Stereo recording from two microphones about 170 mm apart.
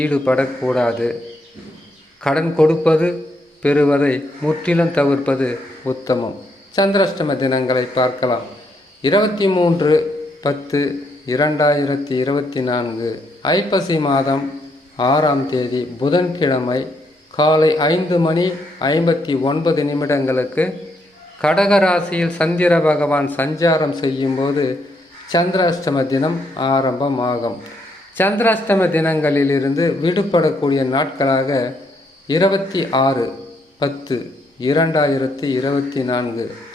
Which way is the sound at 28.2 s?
10° left (ahead or behind).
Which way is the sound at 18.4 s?
25° left (ahead or behind).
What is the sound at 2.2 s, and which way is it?
A man's voice, 5° left (ahead or behind).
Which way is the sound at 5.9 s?
20° left (ahead or behind).